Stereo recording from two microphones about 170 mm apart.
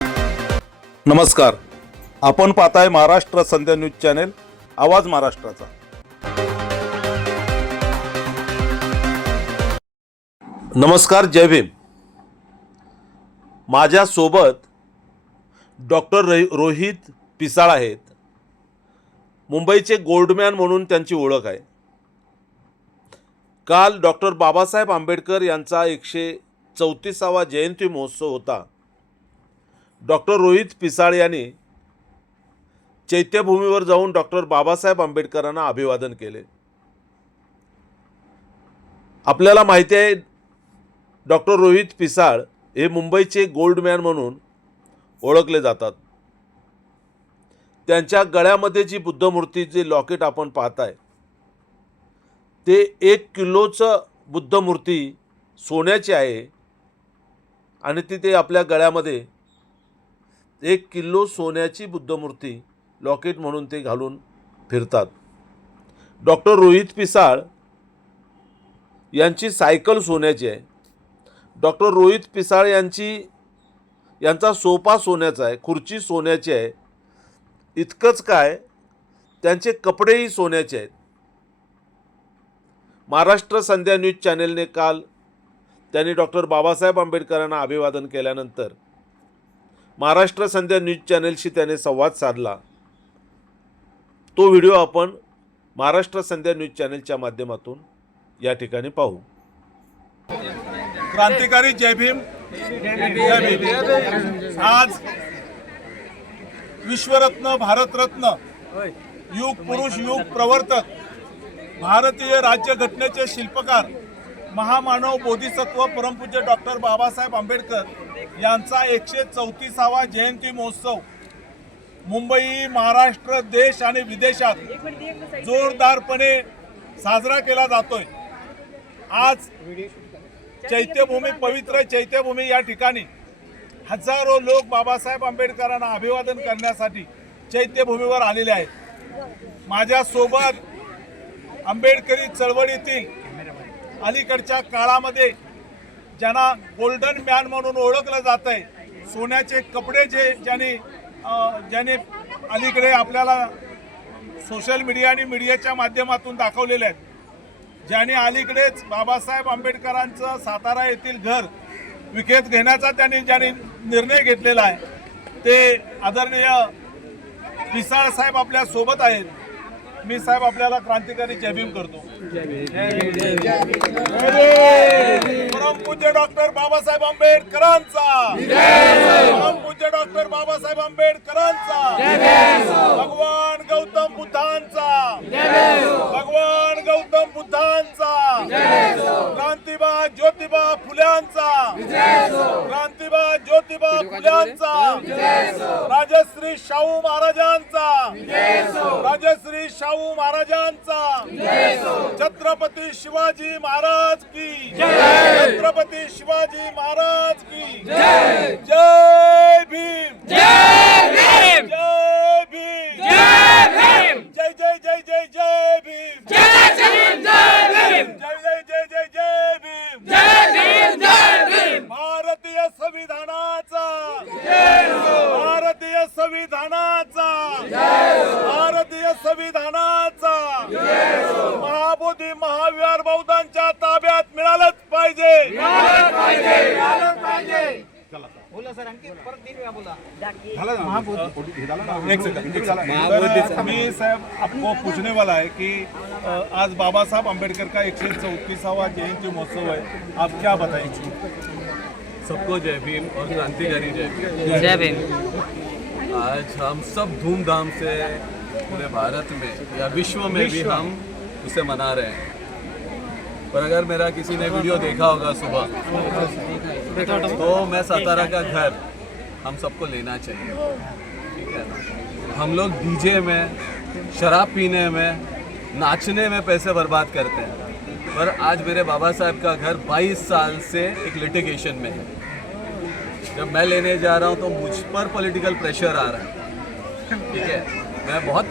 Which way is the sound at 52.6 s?
Centre (ahead or behind).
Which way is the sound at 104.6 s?
35° right (ahead or behind).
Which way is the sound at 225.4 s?
40° right (ahead or behind).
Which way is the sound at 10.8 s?
5° right (ahead or behind).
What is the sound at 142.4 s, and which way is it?
A man's voice, 40° right (ahead or behind).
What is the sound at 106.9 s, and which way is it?
A man's voice, 40° right (ahead or behind).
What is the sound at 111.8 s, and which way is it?
A man's voice, 35° right (ahead or behind).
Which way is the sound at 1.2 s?
10° left (ahead or behind).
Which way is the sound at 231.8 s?
25° right (ahead or behind).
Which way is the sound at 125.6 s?
40° right (ahead or behind).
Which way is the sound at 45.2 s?
5° right (ahead or behind).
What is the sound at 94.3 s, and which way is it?
A man's voice, 5° right (ahead or behind).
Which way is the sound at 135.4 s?
45° right (ahead or behind).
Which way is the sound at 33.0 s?
Centre (ahead or behind).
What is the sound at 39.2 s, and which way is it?
Speech, centre (ahead or behind).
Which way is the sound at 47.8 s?
5° left (ahead or behind).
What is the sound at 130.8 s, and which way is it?
A man's voice, 40° right (ahead or behind).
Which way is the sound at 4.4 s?
Centre (ahead or behind).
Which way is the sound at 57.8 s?
Centre (ahead or behind).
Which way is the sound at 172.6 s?
70° right (ahead or behind).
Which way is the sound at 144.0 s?
40° right (ahead or behind).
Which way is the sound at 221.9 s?
35° right (ahead or behind).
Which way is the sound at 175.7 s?
35° right (ahead or behind).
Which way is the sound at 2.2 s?
15° left (ahead or behind).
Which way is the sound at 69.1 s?
5° right (ahead or behind).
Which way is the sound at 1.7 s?
Centre (ahead or behind).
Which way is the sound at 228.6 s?
35° right (ahead or behind).